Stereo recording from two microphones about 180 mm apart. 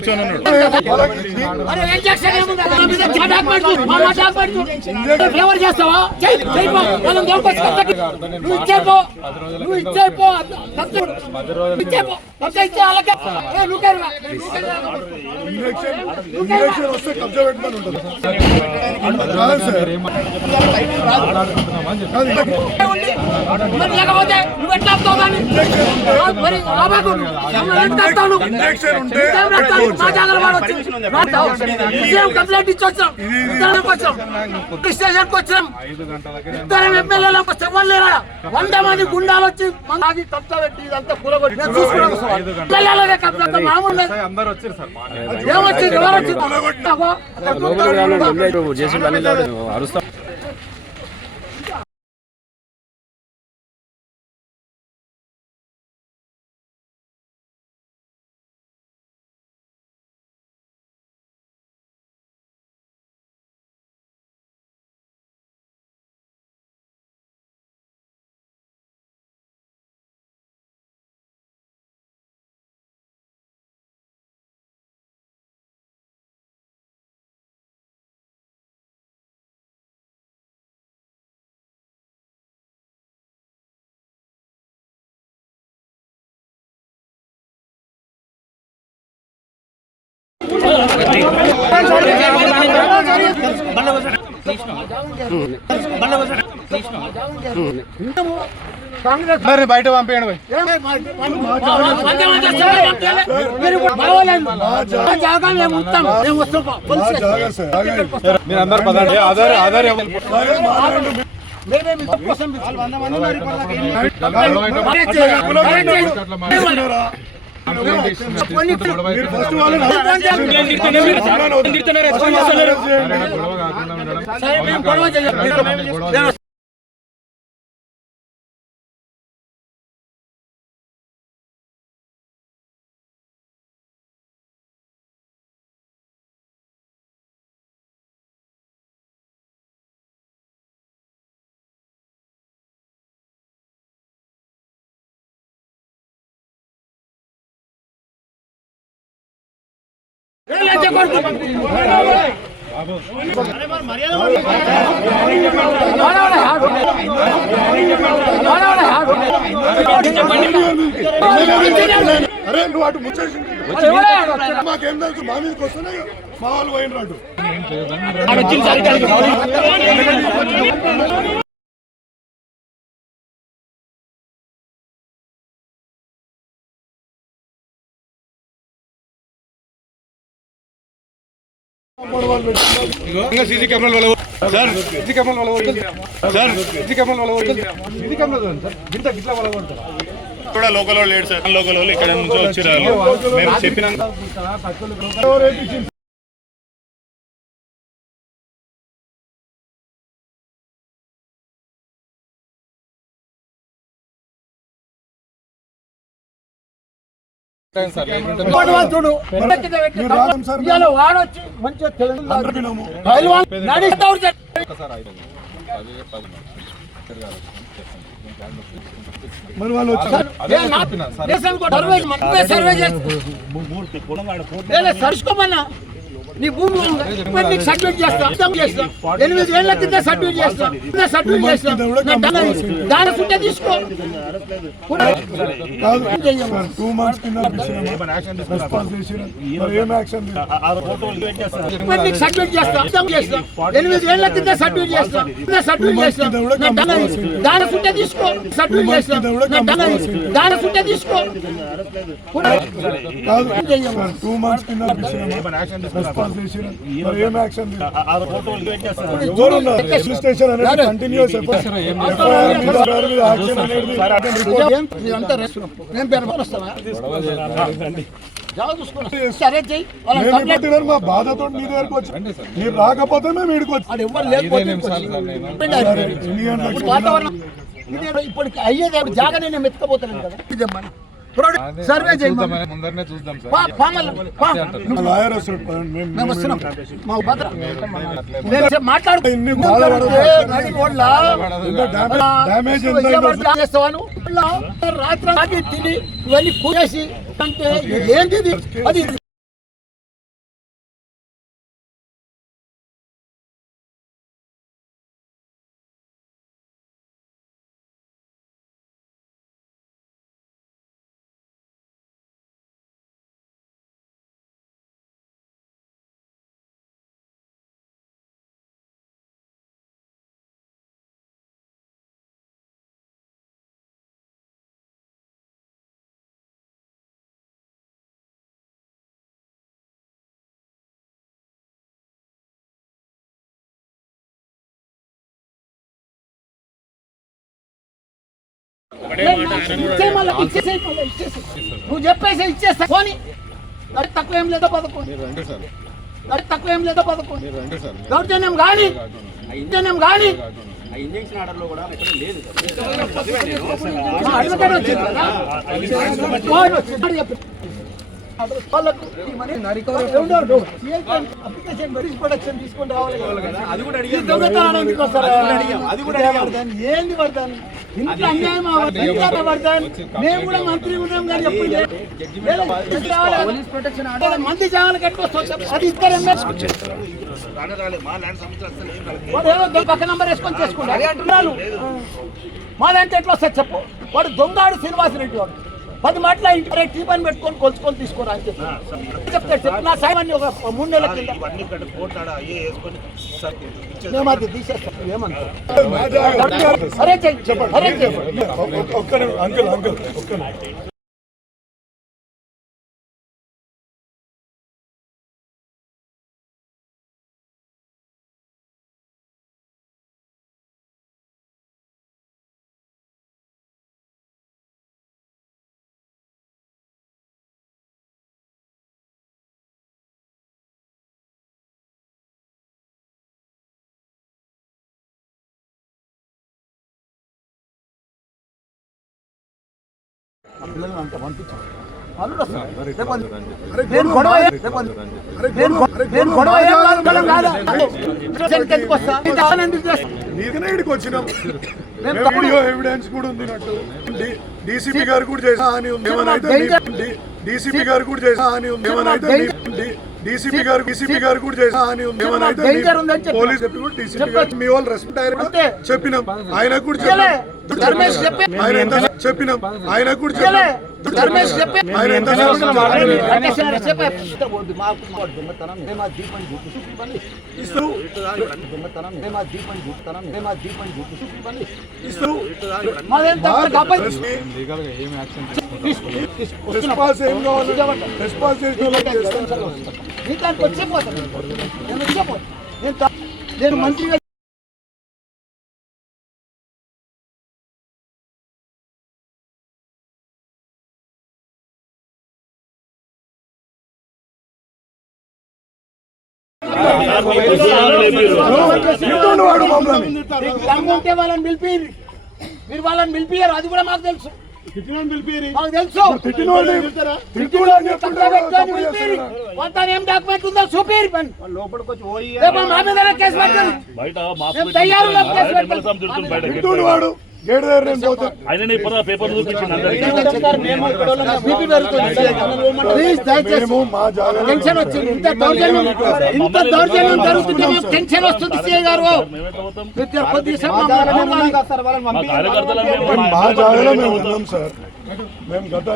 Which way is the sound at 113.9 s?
5° right (ahead or behind).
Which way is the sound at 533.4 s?
Centre (ahead or behind).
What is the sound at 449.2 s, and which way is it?
Speech, 15° left (ahead or behind).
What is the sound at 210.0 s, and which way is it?
A man's voice, 20° right (ahead or behind).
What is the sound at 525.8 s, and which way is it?
Speech, 15° right (ahead or behind).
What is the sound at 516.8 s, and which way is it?
A man's voice, 15° left (ahead or behind).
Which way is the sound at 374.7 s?
10° right (ahead or behind).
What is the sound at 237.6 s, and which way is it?
Speech, 15° right (ahead or behind).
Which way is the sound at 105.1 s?
40° right (ahead or behind).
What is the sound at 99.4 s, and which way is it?
Speech, 5° right (ahead or behind).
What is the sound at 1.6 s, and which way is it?
Speech, 5° right (ahead or behind).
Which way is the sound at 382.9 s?
40° right (ahead or behind).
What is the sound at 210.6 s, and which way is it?
A man's voice, centre (ahead or behind).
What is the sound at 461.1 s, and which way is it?
Speech, 20° right (ahead or behind).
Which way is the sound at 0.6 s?
Centre (ahead or behind).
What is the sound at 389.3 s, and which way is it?
A man's voice, 40° right (ahead or behind).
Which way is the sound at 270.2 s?
25° right (ahead or behind).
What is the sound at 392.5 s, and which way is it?
A man's voice, 40° right (ahead or behind).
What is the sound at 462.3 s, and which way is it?
Speech, 15° left (ahead or behind).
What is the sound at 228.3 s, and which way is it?
Speech, centre (ahead or behind).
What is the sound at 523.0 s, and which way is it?
A man's voice, 5° left (ahead or behind).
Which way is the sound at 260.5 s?
10° right (ahead or behind).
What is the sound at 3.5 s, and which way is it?
A man's voice, 25° right (ahead or behind).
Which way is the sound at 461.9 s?
Centre (ahead or behind).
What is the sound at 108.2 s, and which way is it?
A man's voice, 30° right (ahead or behind).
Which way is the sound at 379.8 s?
5° right (ahead or behind).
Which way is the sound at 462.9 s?
20° right (ahead or behind).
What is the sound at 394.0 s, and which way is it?
Speech, 15° right (ahead or behind).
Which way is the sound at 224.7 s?
Centre (ahead or behind).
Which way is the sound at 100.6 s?
45° right (ahead or behind).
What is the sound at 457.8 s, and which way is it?
Speech, 20° right (ahead or behind).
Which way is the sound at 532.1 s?
30° left (ahead or behind).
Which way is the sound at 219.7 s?
5° left (ahead or behind).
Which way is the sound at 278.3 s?
5° left (ahead or behind).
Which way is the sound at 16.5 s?
15° right (ahead or behind).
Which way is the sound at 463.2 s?
5° right (ahead or behind).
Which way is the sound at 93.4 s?
45° right (ahead or behind).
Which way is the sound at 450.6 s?
Centre (ahead or behind).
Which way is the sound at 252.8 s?
20° right (ahead or behind).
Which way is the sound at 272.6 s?
15° right (ahead or behind).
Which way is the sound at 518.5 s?
25° left (ahead or behind).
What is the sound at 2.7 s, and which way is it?
Speech, 45° right (ahead or behind).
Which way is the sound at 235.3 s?
20° right (ahead or behind).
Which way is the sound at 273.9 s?
Centre (ahead or behind).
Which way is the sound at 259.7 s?
5° right (ahead or behind).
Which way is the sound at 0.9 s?
20° left (ahead or behind).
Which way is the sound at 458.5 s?
Centre (ahead or behind).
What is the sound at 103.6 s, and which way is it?
Speech, 15° right (ahead or behind).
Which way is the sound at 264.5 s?
Centre (ahead or behind).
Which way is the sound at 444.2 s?
Centre (ahead or behind).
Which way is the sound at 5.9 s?
5° right (ahead or behind).